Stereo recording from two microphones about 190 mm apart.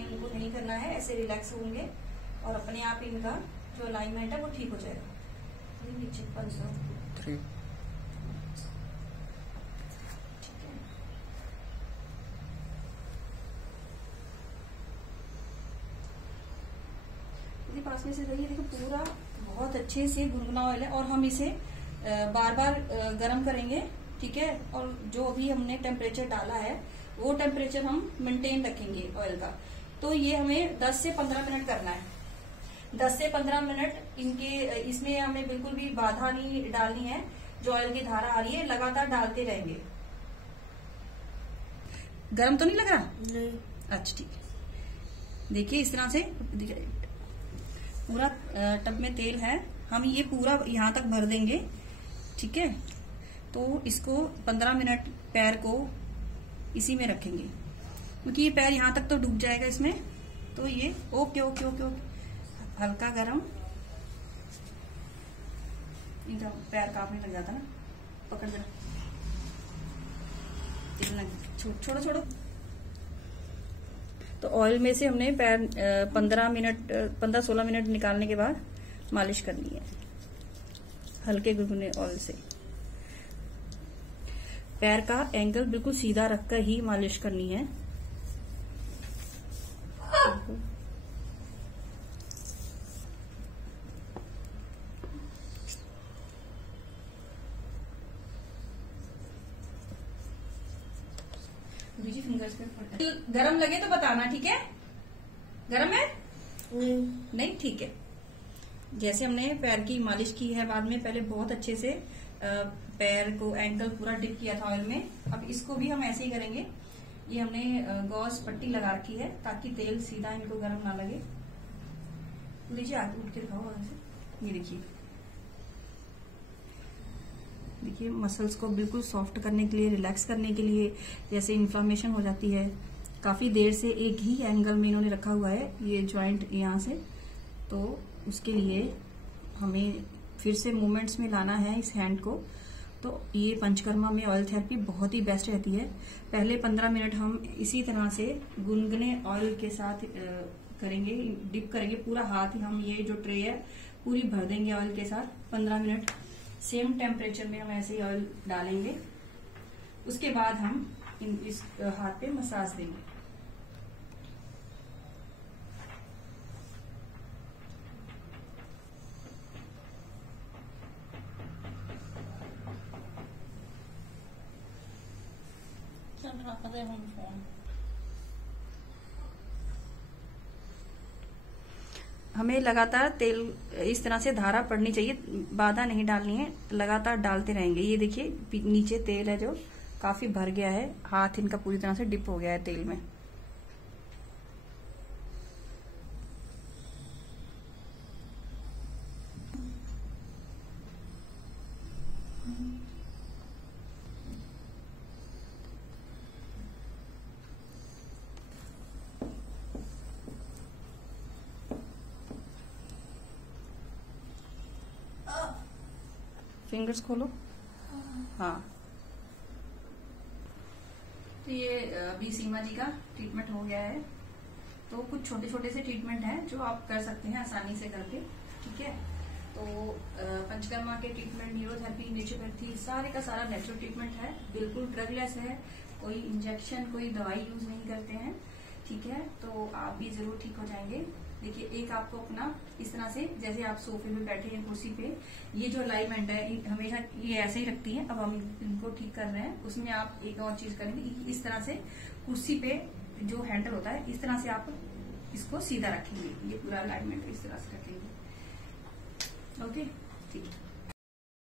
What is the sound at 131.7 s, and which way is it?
A woman's voice, 20° right (ahead or behind).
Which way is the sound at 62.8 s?
50° right (ahead or behind).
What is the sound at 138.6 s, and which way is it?
A woman's voice, 20° right (ahead or behind).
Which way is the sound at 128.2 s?
20° right (ahead or behind).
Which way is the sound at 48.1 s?
40° right (ahead or behind).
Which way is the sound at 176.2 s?
35° right (ahead or behind).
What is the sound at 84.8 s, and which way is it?
A woman's voice, 10° left (ahead or behind).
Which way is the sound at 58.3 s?
50° right (ahead or behind).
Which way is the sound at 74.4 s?
5° left (ahead or behind).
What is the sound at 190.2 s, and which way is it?
A woman's voice, 10° right (ahead or behind).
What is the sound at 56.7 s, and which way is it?
A woman's voice, 45° right (ahead or behind).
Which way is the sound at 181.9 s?
Centre (ahead or behind).